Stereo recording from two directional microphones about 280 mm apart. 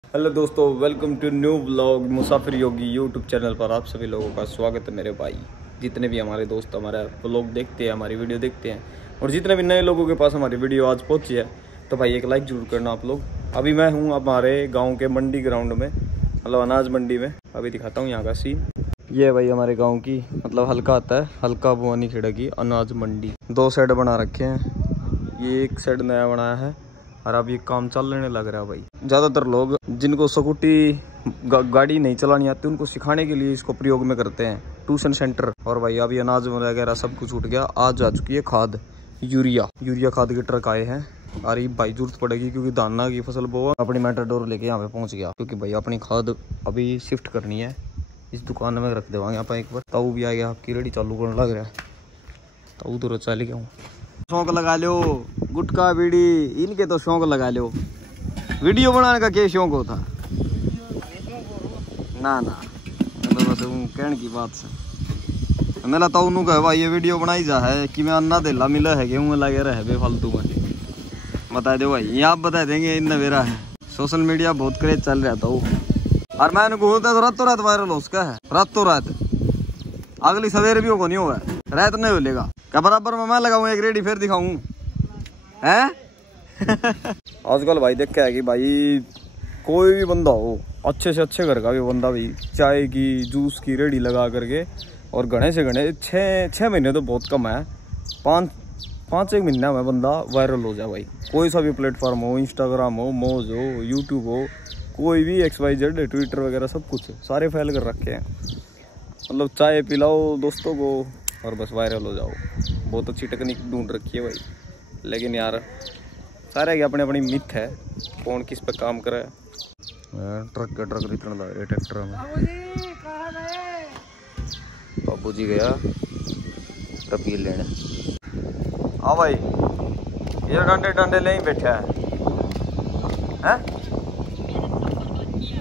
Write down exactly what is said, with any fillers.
Hello दोस्तों, welcome to new vlog Musafir Yogi YouTube channel पर आप सभी लोगों का स्वागत है। मेरे भाई जितने भी हमारे दोस्त हमारा व्लॉग देखते हैं, हमारी वीडियो देखते हैं और जितने भी नए लोगों के पास हमारी वीडियो आज पहुंची है तो भाई एक लाइक जरूर करना आप लोग। अभी मैं हूँ हमारे गाँव के मंडी ग्राउंड में, मतलब अनाज मंडी में। अभी दिखाता हूँ यहाँ का सीन। ये भाई हमारे गाँव की मतलब हल्का आता है, हल्का भुवानी खेड़ा की अनाज मंडी। दो साइड बना रखे हैं, ये एक साइड नया बनाया है और अब ये काम चलने लग रहा है भाई। ज़्यादातर लोग जिनको स्कूटी गा, गाड़ी नहीं चलानी आती उनको सिखाने के लिए इसको प्रयोग में करते हैं, ट्यूशन सेंटर। और भाई अभी अनाज वगैरह सब कुछ उठ गया। आज आ चुकी है खाद, यूरिया यूरिया खाद के ट्रक आए हैं। अरे भाई जरूरत पड़ेगी क्योंकि धाना की फसल बोआ। अपनी मेटाडोर लेके यहाँ पे पहुँच गया क्योंकि भाई अपनी खाद अभी शिफ्ट करनी है। इस दुकान में रख देवांगे आप एक बार। ताऊ भी आ गया, आपकी रेडी चालू करने लग रहा है। ताऊ तो चल गया हूँ। शौक लगा लो गुटखा बीड़ी, इनके तो शौक लगा लो। वीडियो बनाने का क्या शौक होता ना ना, तो बस कहने की बात से मेरा तो उन्होंने कहा भाई ये वीडियो बनाई जा है कि मैं अन्ना देला मिला है गेहूँ लगे रहे बेफालतू में। बता दो भाई, ये आप बता देंगे इन मेरा है। सोशल मीडिया बहुत क्रेज चल रहा था वो, और मैं उनको होता तो रातों रात वायरल हो उसका है। रातों रात अगली सवेरे भी होगा नहीं होगा, रात नहीं होलेगा क्या बराबर में मैं लगाऊं एक रेडी फिर दिखाऊं हैं। आजकल भाई देख के है कि भाई कोई भी बंदा हो, अच्छे से अच्छे घर का भी बंदा भी चाय की जूस की रेडी लगा करके, और घने से घने छः छः महीने तो बहुत कम है, पाँच पाँच एक महीना में बंदा वायरल हो जाए भाई। कोई सा भी प्लेटफॉर्म हो, इंस्टाग्राम हो, मौज हो, यूट्यूब हो, कोई भी एक्स वाई जेड, ट्विटर वगैरह सब कुछ सारे फैल कर रखे हैं। मतलब चाय पिलाओ दोस्तों को और बस वायरल हो जाओ। बहुत अच्छी टेक्निक ढूंढ रखी है भाई। लेकिन यार सारे की अपनी अपनी मिथ है, कौन किस पे काम करे। ट्रक का ट्रक इतना लग रहा है ट्रैक्टर में। बाबू जी गया टपी लेने। हाँ भाई ये डंडे डंडे ले ही बैठा है, है?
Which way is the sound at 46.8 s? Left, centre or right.
Centre.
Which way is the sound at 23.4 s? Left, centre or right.
Centre.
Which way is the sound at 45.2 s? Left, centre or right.
Centre.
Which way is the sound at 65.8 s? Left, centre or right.
Centre.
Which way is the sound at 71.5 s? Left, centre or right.
Centre.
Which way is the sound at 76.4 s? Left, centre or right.
Centre.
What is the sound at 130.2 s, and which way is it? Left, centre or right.
Speech, centre.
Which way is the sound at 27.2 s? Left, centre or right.
Centre.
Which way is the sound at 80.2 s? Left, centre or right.
Centre.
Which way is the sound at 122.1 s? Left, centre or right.
Centre.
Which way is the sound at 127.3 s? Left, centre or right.
Centre.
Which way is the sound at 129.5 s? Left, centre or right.
Centre.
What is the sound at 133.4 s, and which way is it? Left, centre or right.
Speech, centre.